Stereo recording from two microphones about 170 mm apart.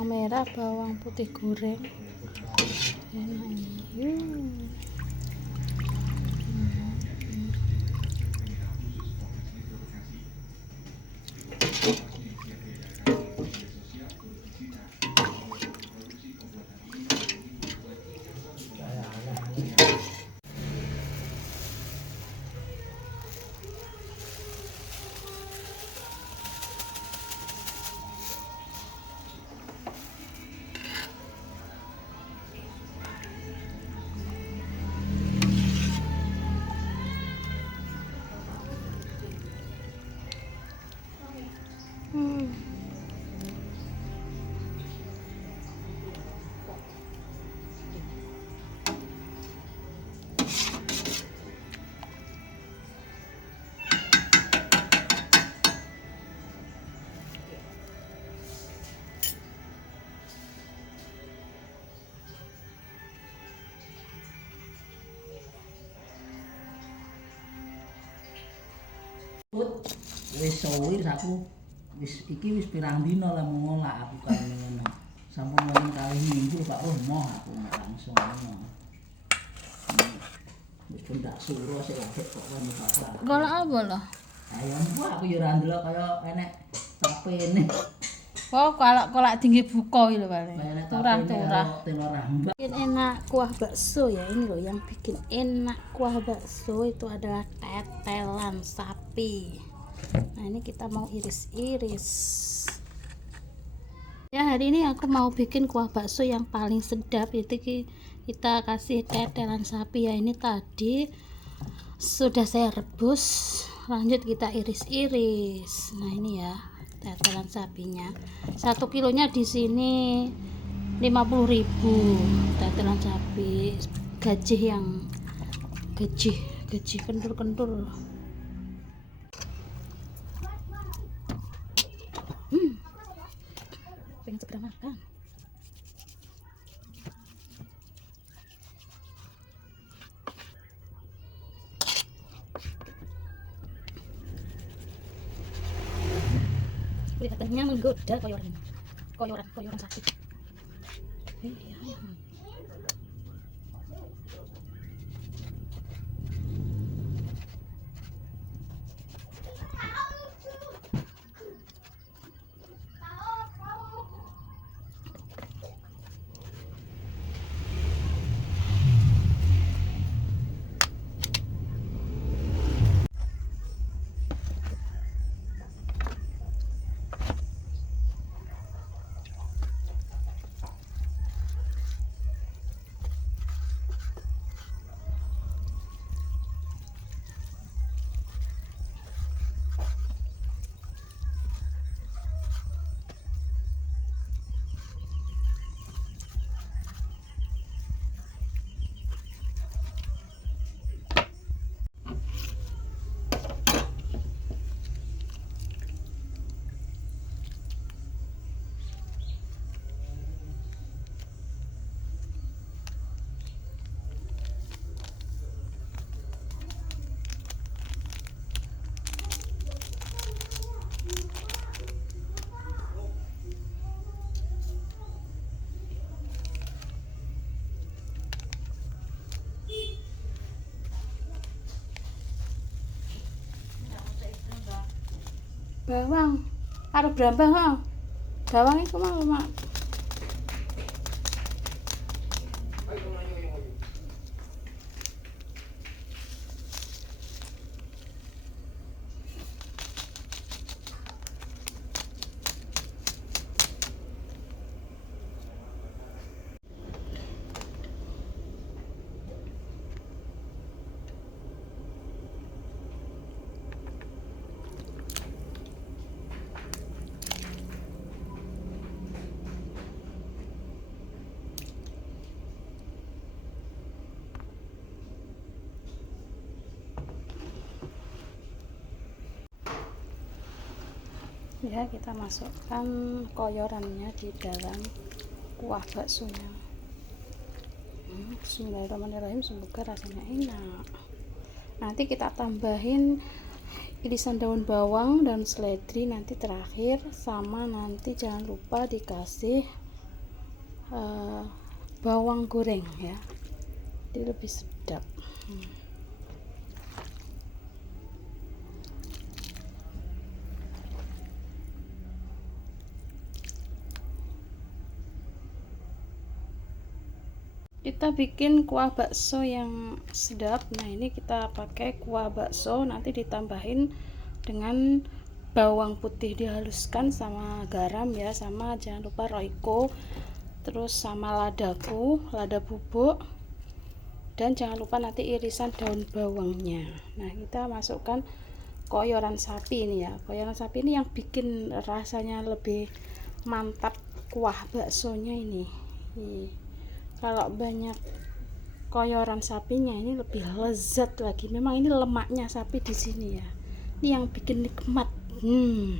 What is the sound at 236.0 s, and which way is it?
A child's voice, 25° left (ahead or behind).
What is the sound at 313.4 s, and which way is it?
Drip, 5° left (ahead or behind).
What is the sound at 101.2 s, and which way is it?
A woman's voice, 15° right (ahead or behind).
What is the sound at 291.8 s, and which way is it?
A woman's voice, 15° left (ahead or behind).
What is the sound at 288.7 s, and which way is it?
A woman's voice, 20° left (ahead or behind).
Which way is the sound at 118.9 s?
Centre (ahead or behind).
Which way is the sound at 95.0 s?
15° left (ahead or behind).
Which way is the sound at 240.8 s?
15° left (ahead or behind).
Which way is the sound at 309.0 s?
Centre (ahead or behind).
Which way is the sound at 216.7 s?
10° left (ahead or behind).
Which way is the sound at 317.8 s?
5° left (ahead or behind).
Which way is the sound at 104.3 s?
5° left (ahead or behind).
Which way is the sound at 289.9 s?
Centre (ahead or behind).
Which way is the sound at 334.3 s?
Centre (ahead or behind).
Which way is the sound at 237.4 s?
15° left (ahead or behind).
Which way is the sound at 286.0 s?
15° left (ahead or behind).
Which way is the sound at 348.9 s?
15° left (ahead or behind).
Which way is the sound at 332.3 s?
Centre (ahead or behind).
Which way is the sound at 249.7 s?
5° left (ahead or behind).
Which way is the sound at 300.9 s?
20° left (ahead or behind).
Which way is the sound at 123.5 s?
Centre (ahead or behind).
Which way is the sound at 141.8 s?
35° left (ahead or behind).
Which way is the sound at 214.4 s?
Centre (ahead or behind).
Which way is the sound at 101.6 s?
10° left (ahead or behind).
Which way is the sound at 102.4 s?
20° left (ahead or behind).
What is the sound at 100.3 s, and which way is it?
A woman's voice, 5° left (ahead or behind).